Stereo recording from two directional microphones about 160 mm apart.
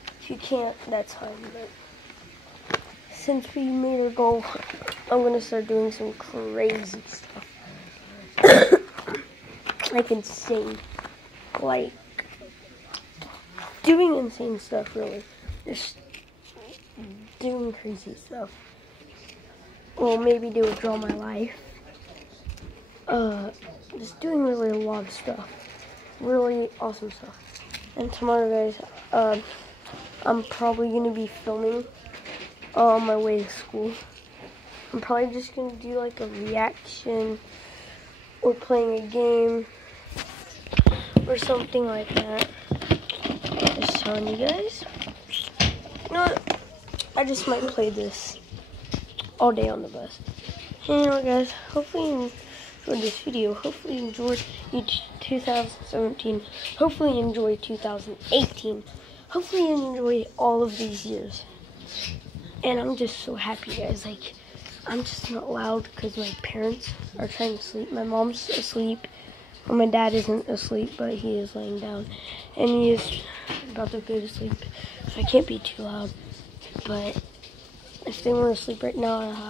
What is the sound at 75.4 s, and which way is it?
Speech, 10° left (ahead or behind).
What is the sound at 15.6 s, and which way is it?
Speech, 10° left (ahead or behind).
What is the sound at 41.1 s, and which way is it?
Speech, 15° right (ahead or behind).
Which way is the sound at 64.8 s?
5° left (ahead or behind).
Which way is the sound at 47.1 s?
25° left (ahead or behind).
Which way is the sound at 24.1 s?
10° left (ahead or behind).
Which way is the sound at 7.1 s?
15° left (ahead or behind).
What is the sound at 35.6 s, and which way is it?
Speech, 25° left (ahead or behind).